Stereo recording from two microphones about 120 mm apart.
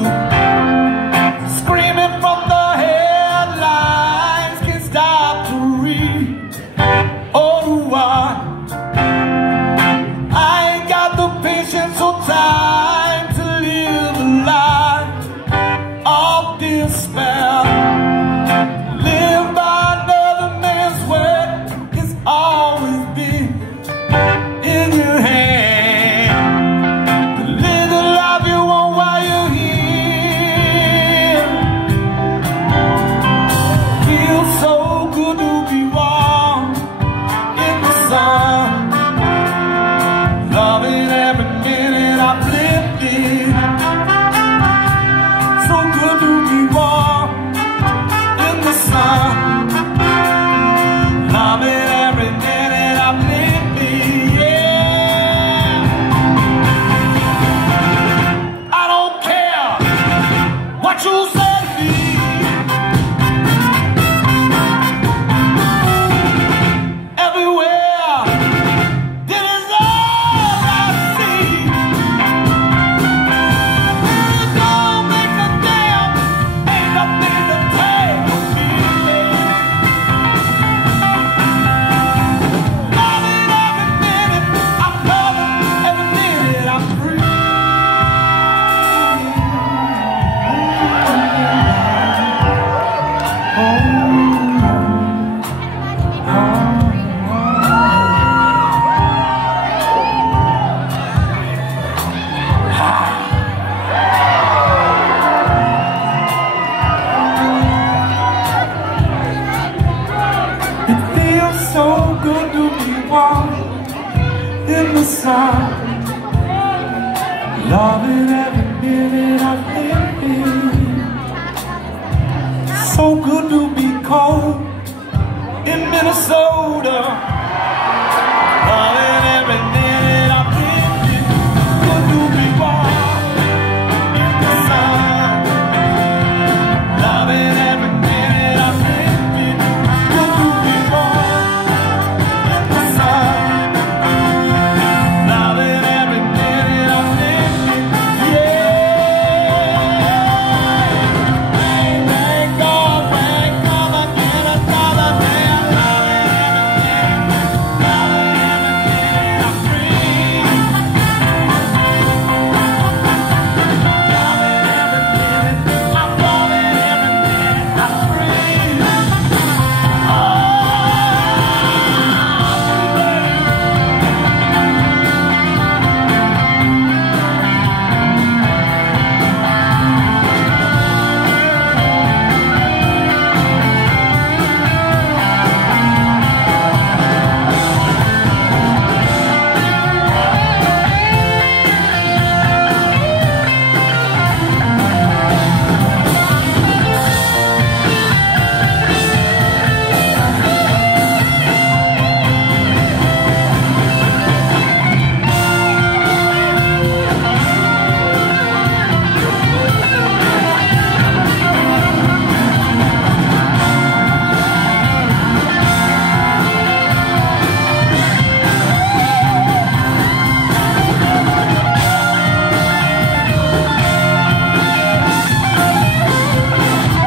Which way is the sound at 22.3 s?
55° right (ahead or behind).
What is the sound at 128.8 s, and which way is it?
Music, 45° right (ahead or behind).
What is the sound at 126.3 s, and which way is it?
Music, 50° right (ahead or behind).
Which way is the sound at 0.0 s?
45° right (ahead or behind).